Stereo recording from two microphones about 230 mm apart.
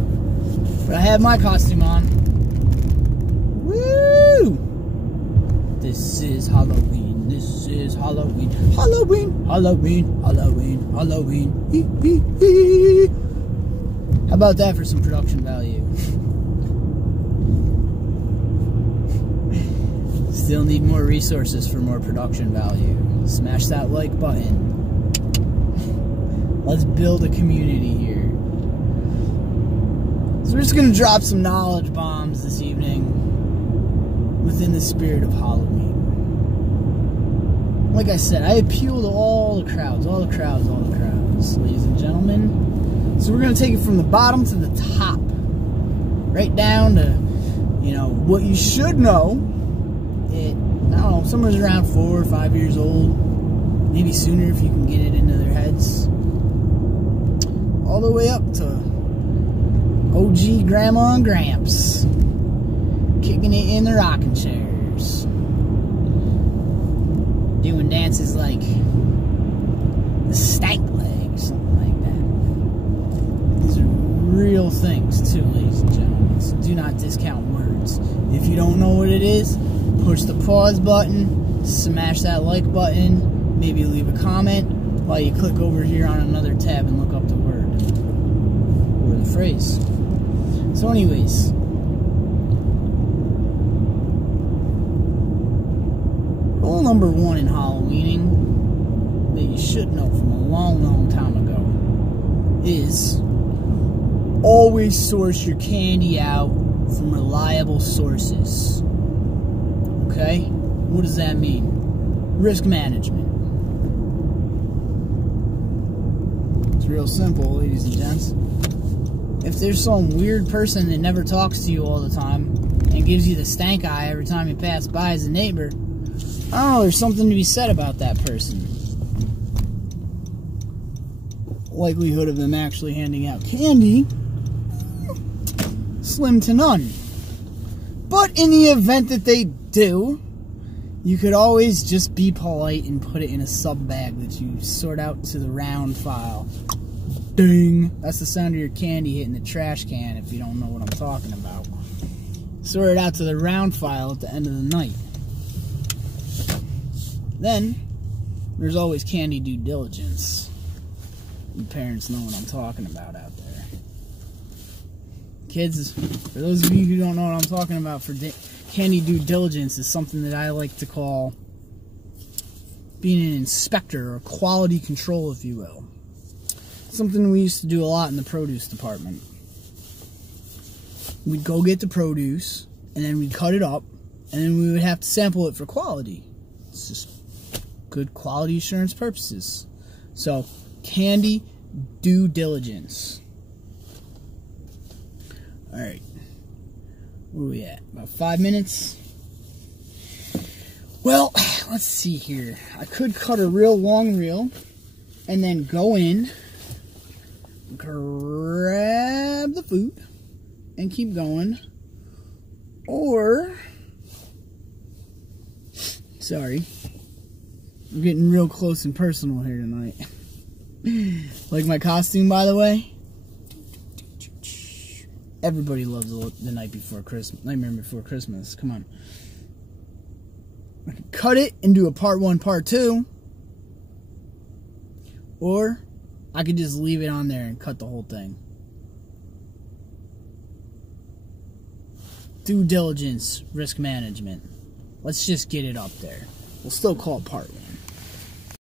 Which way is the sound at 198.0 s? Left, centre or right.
Right.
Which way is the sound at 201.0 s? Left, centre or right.
Right.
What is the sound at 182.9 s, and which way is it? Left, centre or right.
Speech, centre.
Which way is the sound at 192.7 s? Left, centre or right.
Centre.